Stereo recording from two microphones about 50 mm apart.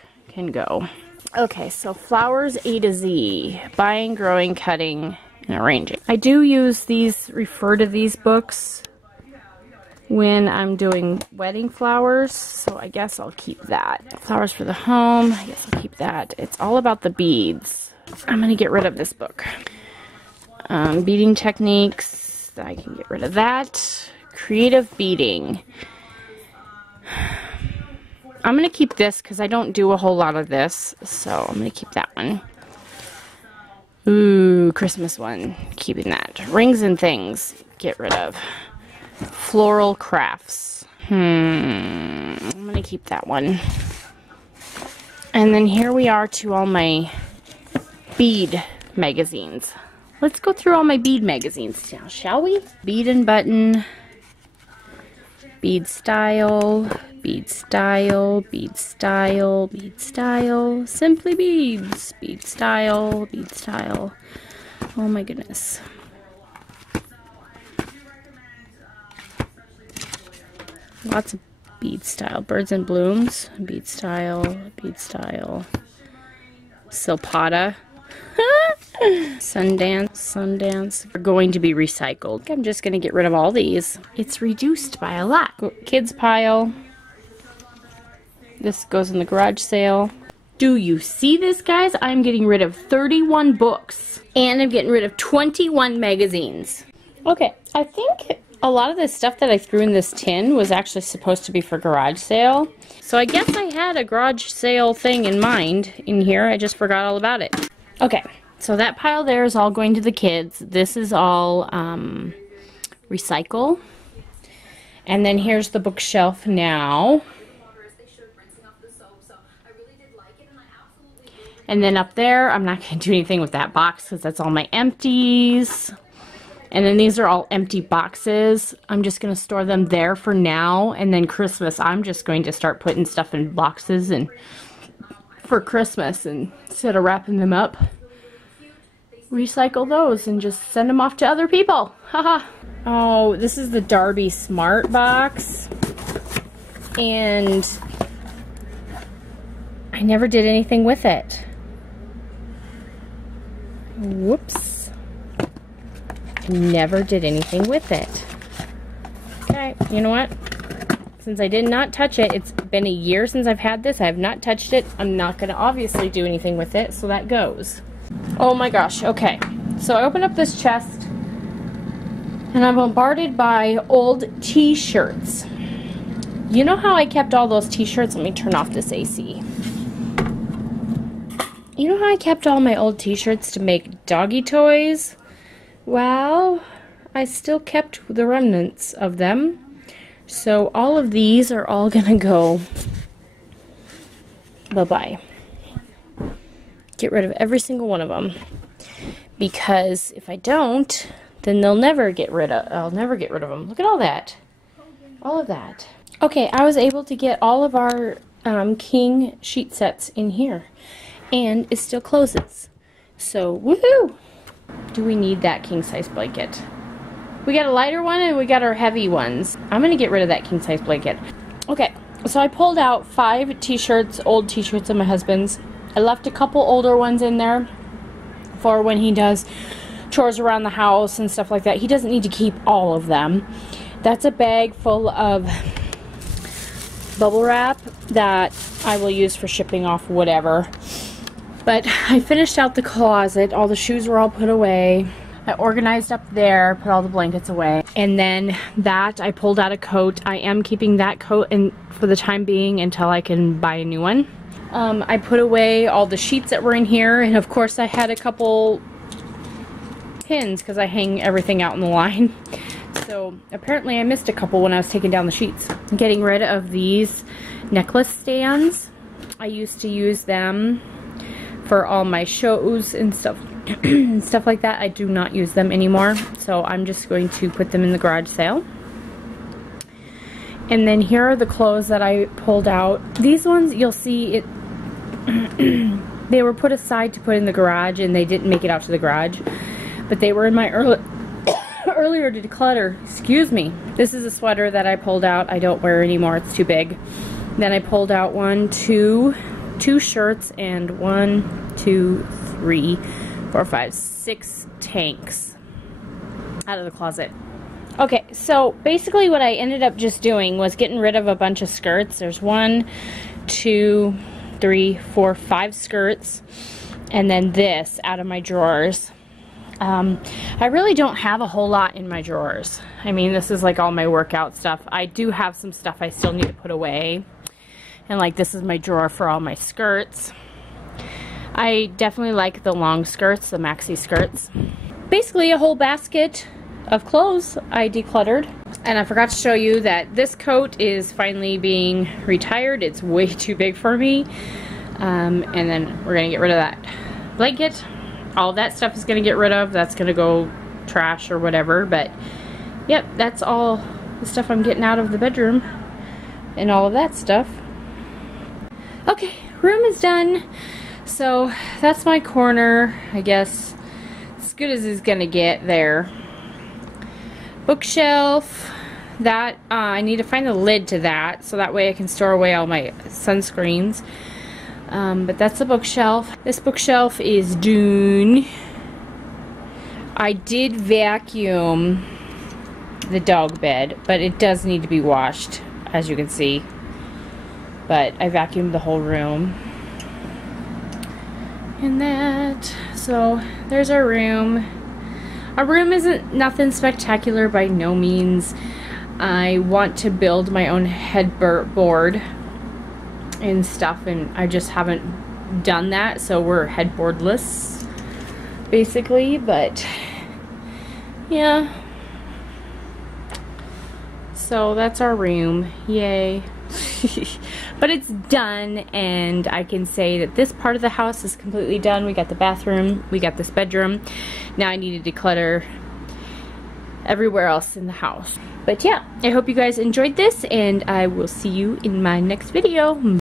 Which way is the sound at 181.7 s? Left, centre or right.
Centre.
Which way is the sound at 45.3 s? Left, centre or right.
Centre.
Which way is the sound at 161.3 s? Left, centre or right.
Left.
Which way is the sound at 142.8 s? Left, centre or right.
Left.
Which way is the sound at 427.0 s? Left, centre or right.
Left.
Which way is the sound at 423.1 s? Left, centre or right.
Centre.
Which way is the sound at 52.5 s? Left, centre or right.
Centre.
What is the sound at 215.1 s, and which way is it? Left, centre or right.
A woman's voice, centre.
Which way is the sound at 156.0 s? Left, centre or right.
Centre.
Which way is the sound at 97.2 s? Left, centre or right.
Left.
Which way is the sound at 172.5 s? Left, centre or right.
Centre.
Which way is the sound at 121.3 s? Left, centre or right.
Centre.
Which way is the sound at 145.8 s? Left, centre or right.
Left.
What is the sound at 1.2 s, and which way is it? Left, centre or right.
A woman's voice, right.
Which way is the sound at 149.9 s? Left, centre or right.
Left.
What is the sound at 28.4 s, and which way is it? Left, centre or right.
A woman's voice, centre.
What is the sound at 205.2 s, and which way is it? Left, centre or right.
A woman's voice, centre.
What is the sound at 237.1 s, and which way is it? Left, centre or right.
Speech, centre.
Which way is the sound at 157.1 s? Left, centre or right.
Left.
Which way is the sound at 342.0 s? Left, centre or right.
Centre.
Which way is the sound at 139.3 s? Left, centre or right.
Left.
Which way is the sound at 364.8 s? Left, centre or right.
Centre.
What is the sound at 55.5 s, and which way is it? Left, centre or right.
Speech, centre.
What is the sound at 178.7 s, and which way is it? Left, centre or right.
Speech, centre.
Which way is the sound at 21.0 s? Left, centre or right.
Right.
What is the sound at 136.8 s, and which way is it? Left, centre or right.
A woman's voice, centre.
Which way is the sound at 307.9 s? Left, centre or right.
Centre.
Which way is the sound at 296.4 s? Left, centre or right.
Left.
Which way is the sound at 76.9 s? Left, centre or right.
Centre.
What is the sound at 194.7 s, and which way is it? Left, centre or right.
Speech, centre.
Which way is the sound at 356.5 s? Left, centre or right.
Centre.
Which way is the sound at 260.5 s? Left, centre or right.
Left.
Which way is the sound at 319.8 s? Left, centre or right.
Left.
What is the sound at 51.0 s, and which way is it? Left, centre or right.
Speech, centre.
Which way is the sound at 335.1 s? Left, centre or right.
Centre.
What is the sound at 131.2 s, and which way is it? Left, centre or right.
Speech, left.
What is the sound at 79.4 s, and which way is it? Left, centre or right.
Speech, centre.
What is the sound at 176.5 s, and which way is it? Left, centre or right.
A woman's voice, centre.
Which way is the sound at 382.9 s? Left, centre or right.
Centre.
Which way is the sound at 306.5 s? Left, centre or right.
Left.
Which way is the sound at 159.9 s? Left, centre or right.
Left.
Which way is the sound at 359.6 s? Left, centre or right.
Left.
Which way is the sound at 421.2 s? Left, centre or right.
Centre.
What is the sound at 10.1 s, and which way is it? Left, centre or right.
Speech, right.